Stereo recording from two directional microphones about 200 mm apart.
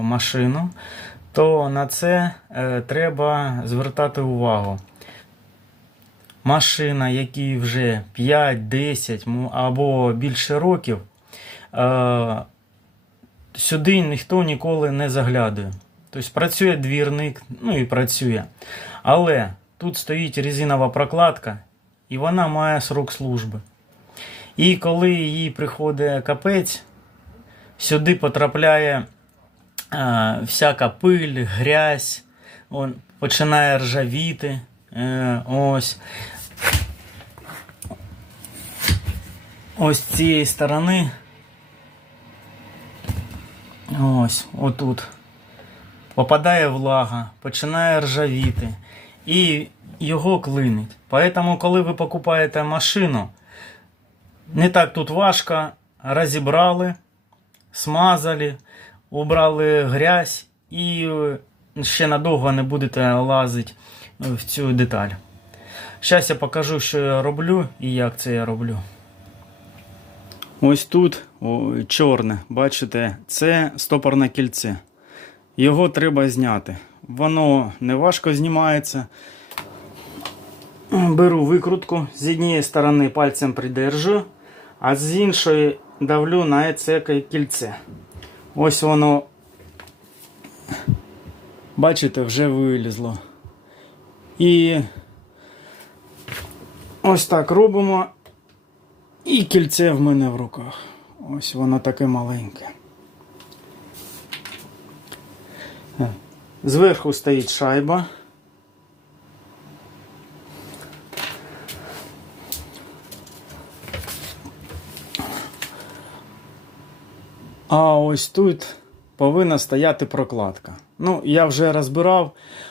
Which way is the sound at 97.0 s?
20° left (ahead or behind).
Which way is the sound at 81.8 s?
10° left (ahead or behind).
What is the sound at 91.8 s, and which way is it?
Speech, 25° left (ahead or behind).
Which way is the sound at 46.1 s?
10° left (ahead or behind).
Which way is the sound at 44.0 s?
15° left (ahead or behind).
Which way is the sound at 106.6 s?
15° left (ahead or behind).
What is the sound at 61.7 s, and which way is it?
Speech, 10° left (ahead or behind).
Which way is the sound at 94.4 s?
30° left (ahead or behind).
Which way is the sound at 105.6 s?
30° left (ahead or behind).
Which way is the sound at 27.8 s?
5° left (ahead or behind).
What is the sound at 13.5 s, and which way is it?
Speech, 5° left (ahead or behind).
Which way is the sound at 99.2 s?
20° left (ahead or behind).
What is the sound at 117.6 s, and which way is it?
Speech, 20° left (ahead or behind).